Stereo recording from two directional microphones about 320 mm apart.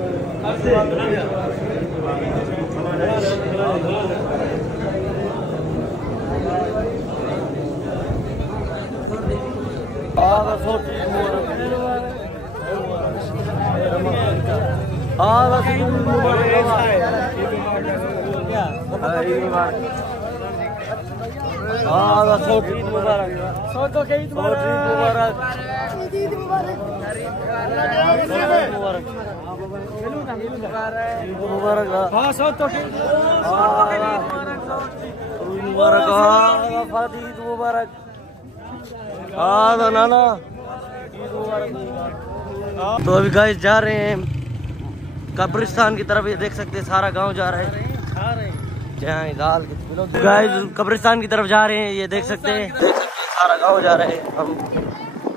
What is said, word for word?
هذا صوت المبارك هذا صوت المبارك هذا صوت المبارك صوت عيد مبارك عيد مبارك مبارك مبارك ها صوت عيد مبارك هذا فاتح عيد مبارك هذا नाना तो अभी गाइस जा रहे हैं कब्रिस्तान की तरफ। ये देख सकते हैं सारा गांव जा रहा है जहाँ दाल गाइस कब्रिस्तान की तरफ जा रहे हैं। ये देख सकते हैं सारा गांव जा रहा है। हम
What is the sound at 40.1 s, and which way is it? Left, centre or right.
Speech, centre.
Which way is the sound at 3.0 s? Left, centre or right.
Centre.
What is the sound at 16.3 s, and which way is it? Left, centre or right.
Speech, left.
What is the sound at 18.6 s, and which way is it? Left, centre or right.
Speech, centre.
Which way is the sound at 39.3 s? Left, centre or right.
Centre.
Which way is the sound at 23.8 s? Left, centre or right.
Centre.